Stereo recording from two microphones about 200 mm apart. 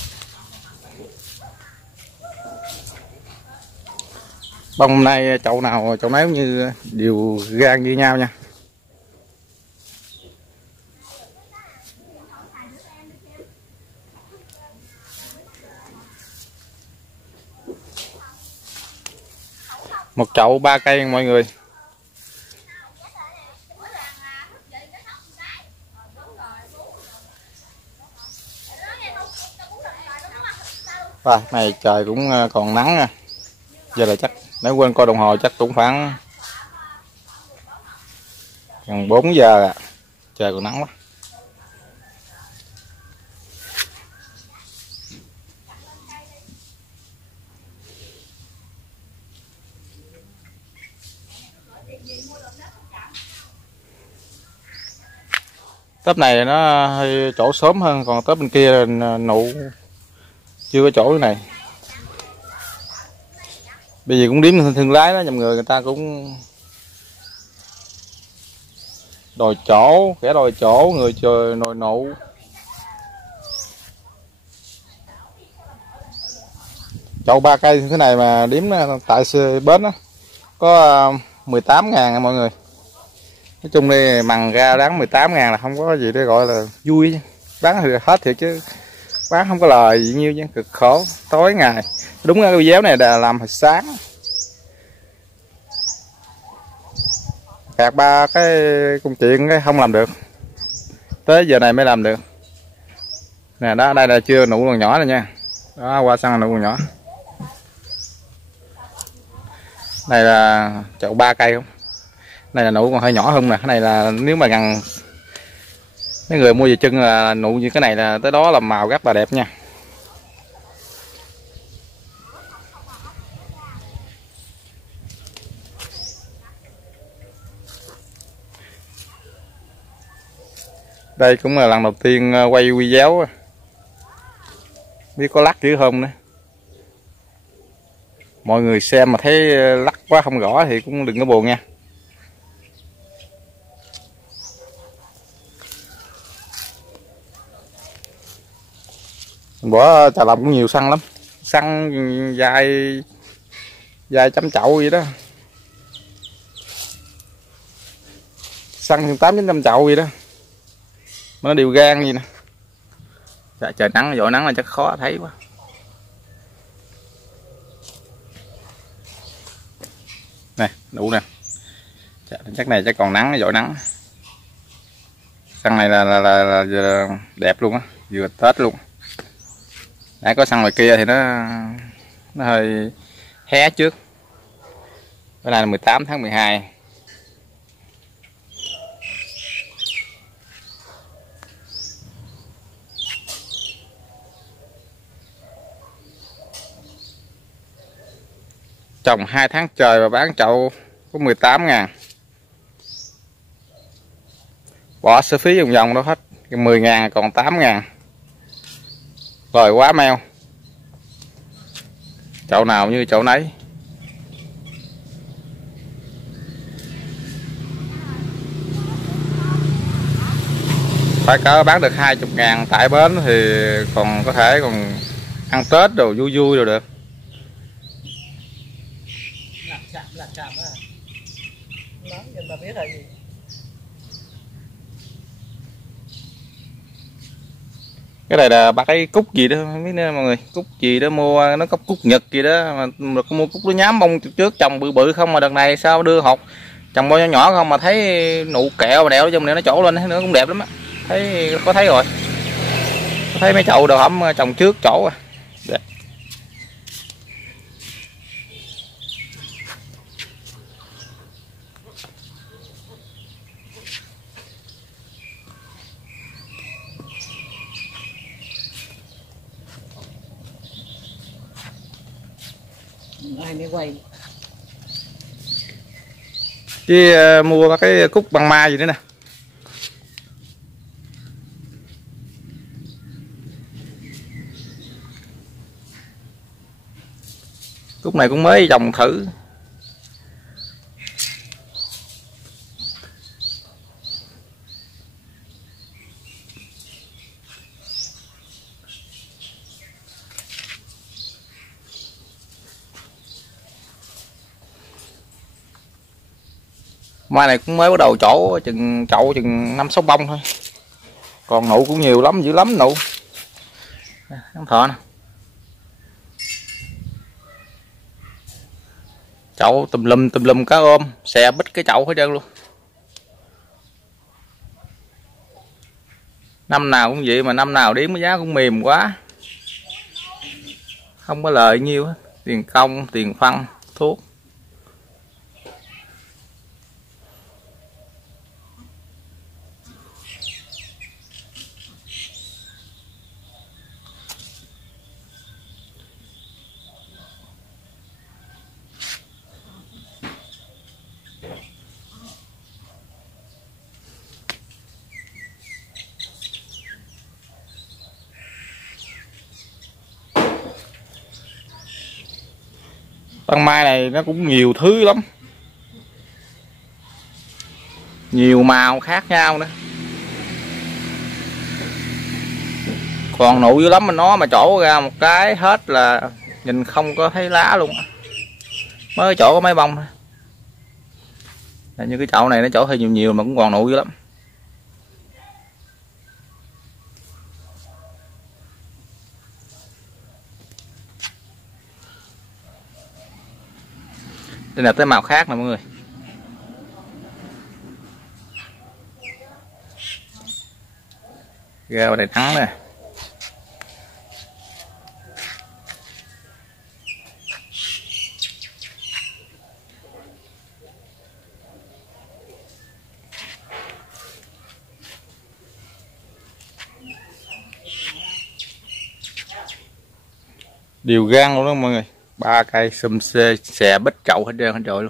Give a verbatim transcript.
Bông hôm nay chậu nào chậu nấy như đều gan như nhau nha. Một chậu ba cây mọi người. Và này trời cũng còn nắng nha. Giờ là chắc nếu quên coi đồng hồ chắc cũng khoảng gần bốn giờ à. Trời còn nắng quá. Tớp này nó hơi chỗ sớm hơn, còn tớp bên kia nụ chưa có chỗ này. Bây giờ cũng điếm thương lái đó, nhầm người người ta cũng đòi chỗ, kẻ đòi chỗ, người chờ nồi nụ. Chậu ba cây thế này mà điếm tại bến đó có mười tám ngàn mọi người. Nói chung đi mằng ra đáng mười tám ngàn là không có gì để gọi là vui, bán thì hết thiệt chứ bán không có lời gì nhiêu chứ, cực khổ tối ngày. Đúng cái video này là làm hồi sáng, gạt ba cái công chuyện cái không làm được, tới giờ này mới làm được nè. Đó đây là chưa nụ còn nhỏ rồi nha, đó qua sang nụ còn nhỏ. Này là chậu ba cây không, này là nụ còn hơi nhỏ hơn nè. Cái này là nếu mà gần mấy người mua về chân là nụ như cái này là tới đó là màu rất là đẹp nha. Đây cũng là lần đầu tiên quay video, biết có lắc dữ không nữa. Mọi người xem mà thấy lắc quá không rõ thì cũng đừng có buồn nha. Bỏ trà lòng cũng nhiều xăng lắm, xăng dài dài trăm chậu vậy đó, xăng tám chín trăm chậu vậy đó, mà nó đều gan gì nè. Dạ, trời nắng dội nắng là chắc khó thấy quá. Nè đủ nè, chắc này chắc còn nắng dội nắng. Xăng này là, là, là, là, là đẹp luôn á, vừa Tết luôn. Nãy có xăng ngoài kia thì nó nó hơi hé trước. Cái này là mười tám tháng mười hai. Trồng hai tháng trời và bán chậu có mười tám ngàn. Bỏ sơ phí vòng vòng đó hết mười ngàn còn tám ngàn. Rồi quá meo. Chậu nào như chậu nấy. Phải cỡ bán được hai mươi ngàn tại bến thì còn có thể còn ăn Tết đồ vui vui rồi được. làm chạm làm chạm á, nói nhìn mà biết là gì. Cái này là ba cái cúc gì đó không biết nữa mọi người, cúc gì đó mua nó có cúc Nhật gì đó mà mua cúc nó nhám bông trước trồng bự bự không mà đợt này sao đưa hột trồng bông nhỏ nhỏ không mà thấy nụ kẹo mà đẹo trong này nó trổ lên nữa cũng đẹp lắm á, thấy có thấy rồi, có thấy mấy chậu đào hẩm trồng trước trổ à. Đẹp. Ai mới quay chứ uh, mua cái cúc bằng ma gì nữa nè. Cúc này cũng mới trồng thử. Mai này cũng mới bắt đầu chỗ chừng chậu chừng năm sáu bông thôi, còn nụ cũng nhiều lắm, dữ lắm nụ. Ngắm thọ nè, chậu tùm lum tùm lum cá ôm, xè bít cái chậu hết trơn luôn. Năm nào cũng vậy mà năm nào điếm cái giá cũng mềm quá, không có lời nhiêu hết, tiền công, tiền phân, thuốc. Ban mai này nó cũng nhiều thứ lắm, nhiều màu khác nhau nữa, còn nụ dữ lắm mà nó mà trổ ra một cái hết là nhìn không có thấy lá luôn, mới chỗ có mấy bông thôi. Như cái chậu này nó chỗ hơi nhiều nhiều mà cũng còn nụ dữ lắm. Đây là tới màu khác nè mọi người. Ra vào đây nắng nè. Điều gan luôn đó mọi người. Ba cây xum xê xè bít chậu hết trơn hết trọi luôn.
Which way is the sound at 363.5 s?
5° right (ahead or behind).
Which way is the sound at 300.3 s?
5° left (ahead or behind).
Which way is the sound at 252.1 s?
55° left (ahead or behind).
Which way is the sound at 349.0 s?
25° right (ahead or behind).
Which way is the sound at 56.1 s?
Centre (ahead or behind).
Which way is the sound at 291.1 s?
10° right (ahead or behind).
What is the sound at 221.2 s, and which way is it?
Speech, 5° right (ahead or behind).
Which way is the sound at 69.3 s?
30° right (ahead or behind).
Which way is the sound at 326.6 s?
Centre (ahead or behind).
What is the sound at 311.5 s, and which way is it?
Speech, 15° right (ahead or behind).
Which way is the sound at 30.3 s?
60° left (ahead or behind).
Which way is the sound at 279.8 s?
25° right (ahead or behind).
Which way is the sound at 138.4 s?
10° right (ahead or behind).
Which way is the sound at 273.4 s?
35° right (ahead or behind).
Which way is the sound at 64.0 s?
5° right (ahead or behind).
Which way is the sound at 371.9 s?
55° right (ahead or behind).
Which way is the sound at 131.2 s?
10° right (ahead or behind).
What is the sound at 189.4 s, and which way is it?
Bird, 40° right (ahead or behind).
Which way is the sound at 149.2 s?
30° right (ahead or behind).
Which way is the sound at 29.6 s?
60° left (ahead or behind).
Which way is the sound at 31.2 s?
15° right (ahead or behind).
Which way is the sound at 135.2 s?
10° right (ahead or behind).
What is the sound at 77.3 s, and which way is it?
A man's voice, 20° right (ahead or behind).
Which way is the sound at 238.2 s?
5° right (ahead or behind).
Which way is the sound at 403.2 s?
15° right (ahead or behind).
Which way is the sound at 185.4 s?
5° right (ahead or behind).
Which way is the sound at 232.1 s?
5° right (ahead or behind).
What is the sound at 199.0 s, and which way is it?
Speech, 5° right (ahead or behind).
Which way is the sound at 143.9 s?
20° right (ahead or behind).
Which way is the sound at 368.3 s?
5° right (ahead or behind).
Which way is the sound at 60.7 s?
10° right (ahead or behind).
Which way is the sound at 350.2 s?
55° left (ahead or behind).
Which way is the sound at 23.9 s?
60° left (ahead or behind).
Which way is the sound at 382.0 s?
5° right (ahead or behind).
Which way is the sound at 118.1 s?
5° right (ahead or behind).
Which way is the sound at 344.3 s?
15° right (ahead or behind).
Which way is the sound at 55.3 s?
5° right (ahead or behind).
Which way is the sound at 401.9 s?
10° right (ahead or behind).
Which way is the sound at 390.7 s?
20° right (ahead or behind).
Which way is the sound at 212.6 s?
5° right (ahead or behind).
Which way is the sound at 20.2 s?
10° right (ahead or behind).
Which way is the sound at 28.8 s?
60° left (ahead or behind).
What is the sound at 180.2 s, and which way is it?
Speech, 5° right (ahead or behind).